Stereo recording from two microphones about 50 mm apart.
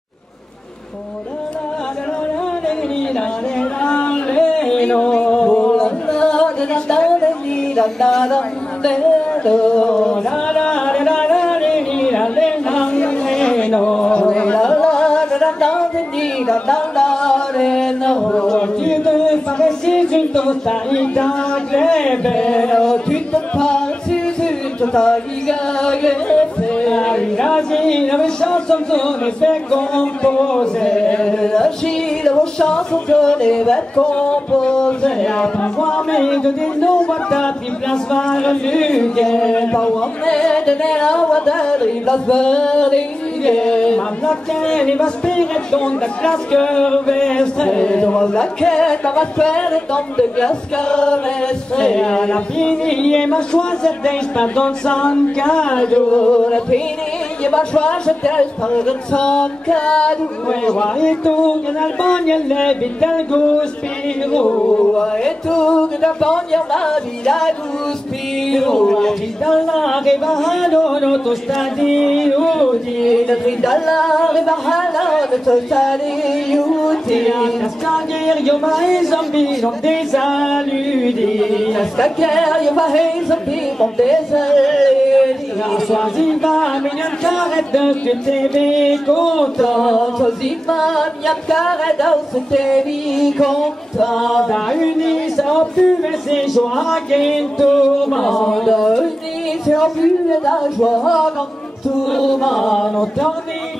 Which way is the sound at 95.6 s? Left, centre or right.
Centre.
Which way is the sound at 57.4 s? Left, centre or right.
Centre.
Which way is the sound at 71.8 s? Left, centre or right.
Centre.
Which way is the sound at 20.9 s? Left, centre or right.
Centre.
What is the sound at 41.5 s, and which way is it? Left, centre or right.
Singing, centre.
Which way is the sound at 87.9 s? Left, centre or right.
Centre.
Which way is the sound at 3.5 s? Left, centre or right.
Left.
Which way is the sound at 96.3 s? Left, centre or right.
Centre.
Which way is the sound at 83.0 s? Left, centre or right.
Centre.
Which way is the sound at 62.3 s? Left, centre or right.
Centre.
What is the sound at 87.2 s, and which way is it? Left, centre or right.
Music, centre.